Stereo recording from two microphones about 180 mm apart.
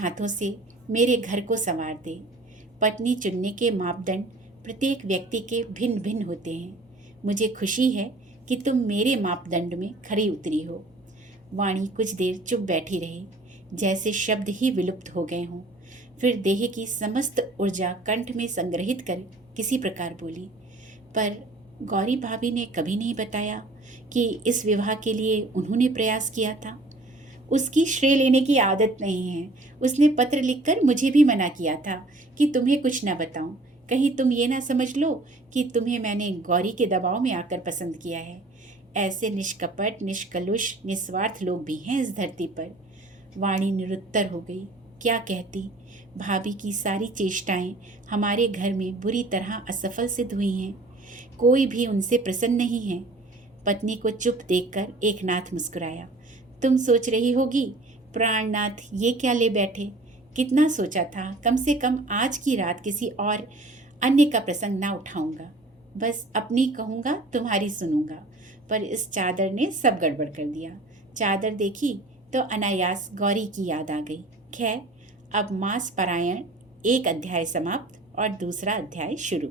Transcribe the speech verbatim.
हाथों से मेरे घर को संवार दे। पत्नी चुनने के मापदंड प्रत्येक व्यक्ति के भिन्न भिन्न होते हैं। मुझे खुशी है कि तुम मेरे मापदंड में खरी उतरी हो। वाणी कुछ देर चुप बैठी रही, जैसे शब्द ही विलुप्त हो गए हों। फिर देह की समस्त ऊर्जा कंठ में संग्रहित कर किसी प्रकार बोली, पर गौरी भाभी ने कभी नहीं बताया कि इस विवाह के लिए उन्होंने प्रयास किया था। उसकी श्रेय लेने की आदत नहीं है। उसने पत्र लिखकर मुझे भी मना किया था कि तुम्हें कुछ न बताऊं, कहीं तुम ये ना समझ लो कि तुम्हें मैंने गौरी के दबाव में आकर पसंद किया है। ऐसे निष्कपट, निष्कलुष, निस्वार्थ लोग भी हैं इस धरती पर। वाणी निरुत्तर हो गई। क्या कहती? भाभी की सारी चेष्टाएं हमारे घर में बुरी तरह असफल सिद्ध हुई हैं। कोई भी उनसे प्रसन्न नहीं है। पत्नी को चुप देखकर एकनाथ मुस्कुराया। तुम सोच रही होगी, प्राणनाथ ये क्या ले बैठे? कितना सोचा था, कम से कम आज की रात किसी और अन्य का प्रसंग ना उठाऊंगा, बस अपनी कहूँगा, तुम्हारी सुनूंगा। पर इस चादर ने सब गड़बड़ कर दिया। चादर देखी तो अनायास गौरी की याद आ गई। खैर, अब मास पारायण एक अध्याय समाप्त और दूसरा अध्याय शुरू।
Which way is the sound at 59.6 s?
45° right (ahead or behind).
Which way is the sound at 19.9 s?
45° right (ahead or behind).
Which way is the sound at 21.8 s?
45° right (ahead or behind).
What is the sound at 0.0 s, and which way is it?
A woman's voice, 45° right (ahead or behind).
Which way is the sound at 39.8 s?
45° right (ahead or behind).